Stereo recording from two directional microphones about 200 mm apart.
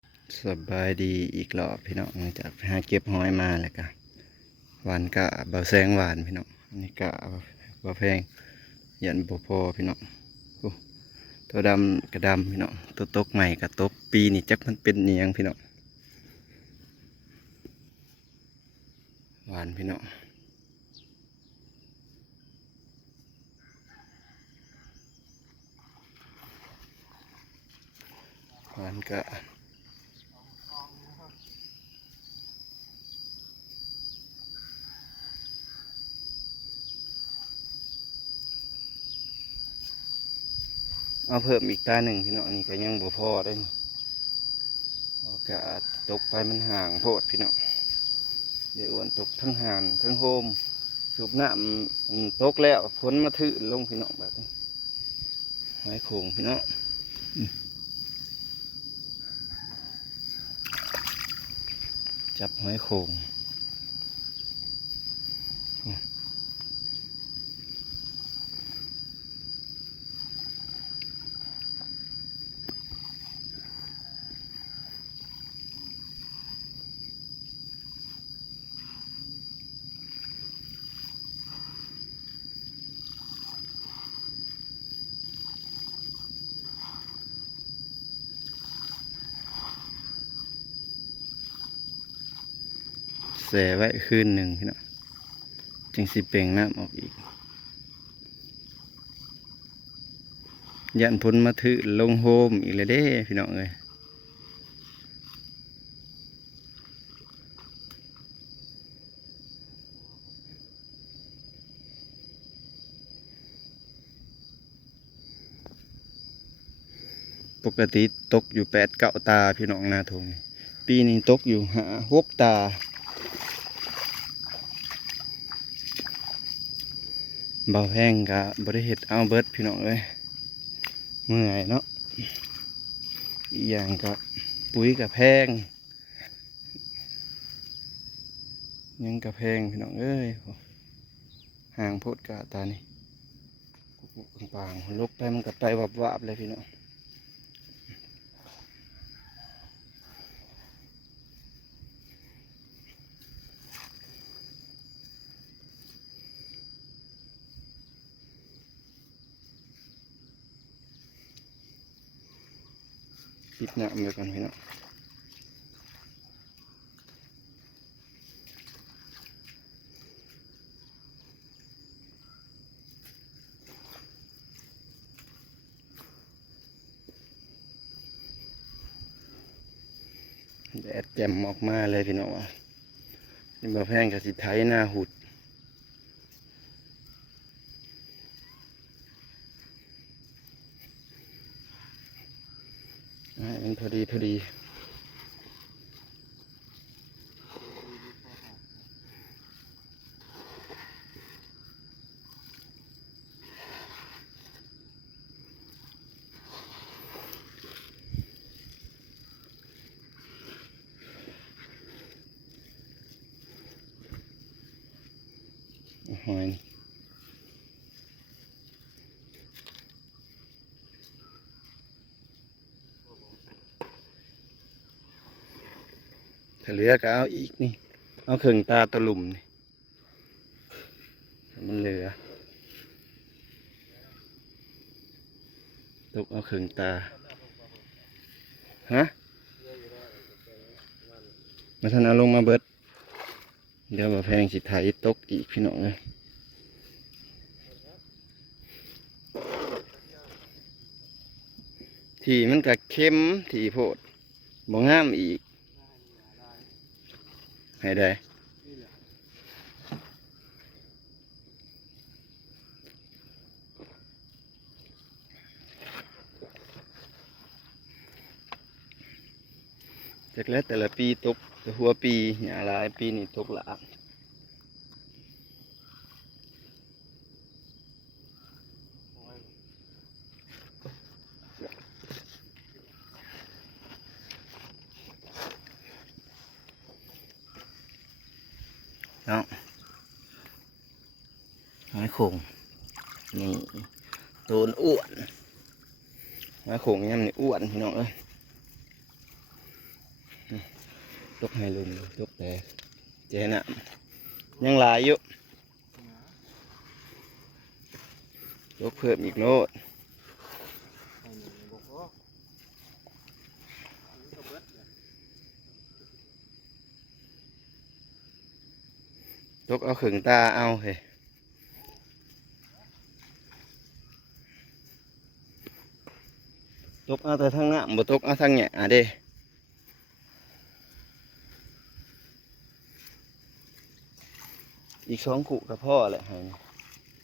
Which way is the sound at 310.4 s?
Centre (ahead or behind).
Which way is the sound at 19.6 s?
15° right (ahead or behind).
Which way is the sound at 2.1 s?
25° right (ahead or behind).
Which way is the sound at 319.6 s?
20° right (ahead or behind).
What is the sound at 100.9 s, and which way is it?
Speech, 15° right (ahead or behind).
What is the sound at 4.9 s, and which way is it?
Speech, 5° right (ahead or behind).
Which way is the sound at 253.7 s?
15° right (ahead or behind).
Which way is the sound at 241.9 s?
45° right (ahead or behind).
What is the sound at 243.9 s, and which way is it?
Speech, 30° right (ahead or behind).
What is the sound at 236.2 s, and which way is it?
Speech, 25° right (ahead or behind).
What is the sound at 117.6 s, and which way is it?
Speech, centre (ahead or behind).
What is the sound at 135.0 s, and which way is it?
Speech, 25° right (ahead or behind).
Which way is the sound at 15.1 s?
10° left (ahead or behind).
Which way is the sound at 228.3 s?
35° right (ahead or behind).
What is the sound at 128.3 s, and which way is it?
Speech, 15° right (ahead or behind).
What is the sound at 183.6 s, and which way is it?
Speech, 15° right (ahead or behind).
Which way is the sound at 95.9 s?
20° right (ahead or behind).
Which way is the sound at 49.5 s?
10° right (ahead or behind).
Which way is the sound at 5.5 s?
5° right (ahead or behind).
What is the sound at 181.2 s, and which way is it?
Speech, 20° right (ahead or behind).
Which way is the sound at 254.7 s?
30° right (ahead or behind).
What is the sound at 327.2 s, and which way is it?
Speech, 30° right (ahead or behind).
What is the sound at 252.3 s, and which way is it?
Speech, 30° right (ahead or behind).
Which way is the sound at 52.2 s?
10° right (ahead or behind).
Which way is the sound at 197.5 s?
10° right (ahead or behind).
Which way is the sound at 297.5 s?
20° right (ahead or behind).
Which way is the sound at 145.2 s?
25° right (ahead or behind).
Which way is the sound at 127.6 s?
25° right (ahead or behind).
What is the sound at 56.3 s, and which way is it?
Cricket, 30° right (ahead or behind).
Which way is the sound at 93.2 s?
20° right (ahead or behind).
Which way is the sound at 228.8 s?
10° right (ahead or behind).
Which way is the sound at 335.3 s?
5° left (ahead or behind).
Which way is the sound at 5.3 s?
5° left (ahead or behind).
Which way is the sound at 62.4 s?
15° right (ahead or behind).